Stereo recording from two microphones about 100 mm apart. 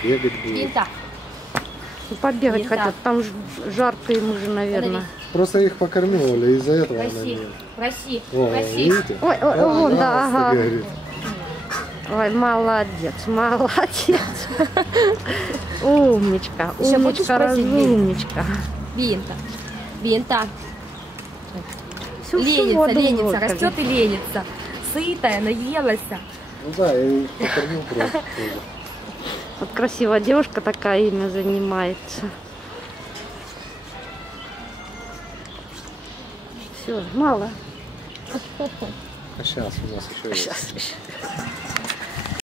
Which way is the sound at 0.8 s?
40° right (ahead or behind).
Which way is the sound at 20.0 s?
35° right (ahead or behind).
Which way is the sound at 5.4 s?
45° left (ahead or behind).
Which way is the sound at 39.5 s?
40° left (ahead or behind).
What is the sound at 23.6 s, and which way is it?
A woman's voice, 20° right (ahead or behind).